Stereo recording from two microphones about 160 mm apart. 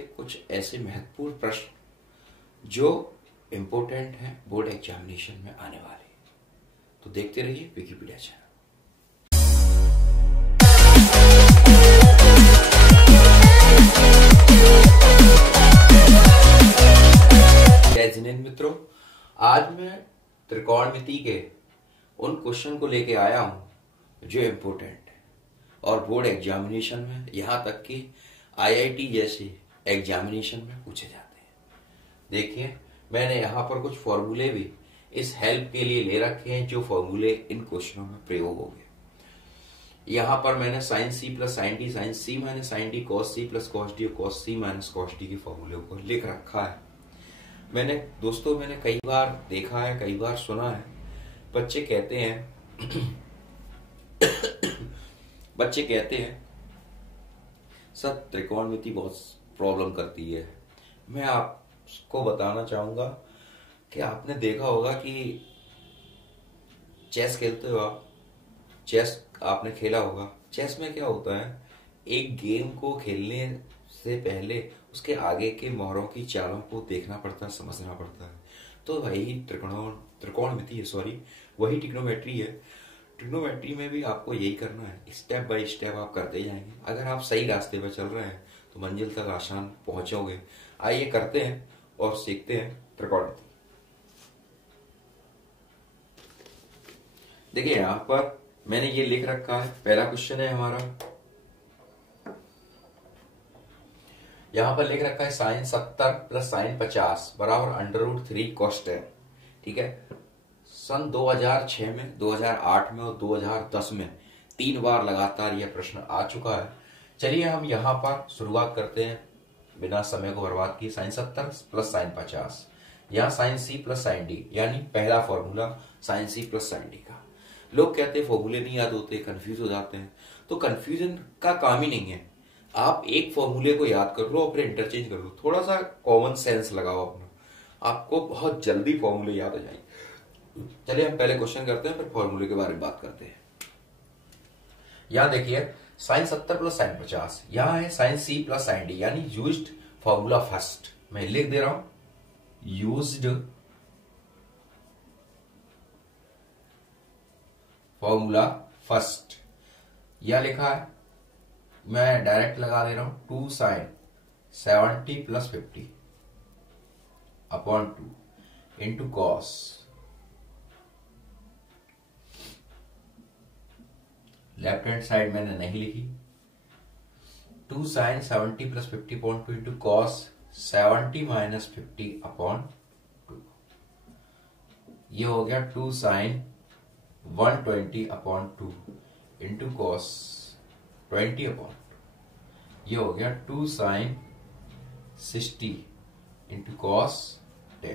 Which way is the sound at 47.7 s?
35° left (ahead or behind).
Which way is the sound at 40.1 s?
35° left (ahead or behind).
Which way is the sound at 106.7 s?
35° left (ahead or behind).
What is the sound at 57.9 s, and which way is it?
Speech, 40° left (ahead or behind).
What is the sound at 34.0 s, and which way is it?
Speech, 35° left (ahead or behind).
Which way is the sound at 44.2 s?
35° left (ahead or behind).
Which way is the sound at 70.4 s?
35° left (ahead or behind).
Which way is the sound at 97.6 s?
25° left (ahead or behind).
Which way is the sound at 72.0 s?
40° left (ahead or behind).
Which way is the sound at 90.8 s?
35° left (ahead or behind).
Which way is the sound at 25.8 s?
40° left (ahead or behind).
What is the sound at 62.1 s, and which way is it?
Speech, 30° left (ahead or behind).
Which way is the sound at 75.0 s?
35° left (ahead or behind).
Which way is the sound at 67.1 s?
35° left (ahead or behind).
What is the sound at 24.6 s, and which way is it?
Speech, 35° left (ahead or behind).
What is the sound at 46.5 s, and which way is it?
Speech, 35° left (ahead or behind).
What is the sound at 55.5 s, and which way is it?
Speech, 35° left (ahead or behind).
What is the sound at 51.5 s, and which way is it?
Speech, 35° left (ahead or behind).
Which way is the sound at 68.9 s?
35° left (ahead or behind).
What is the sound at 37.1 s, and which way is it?
Speech, 35° left (ahead or behind).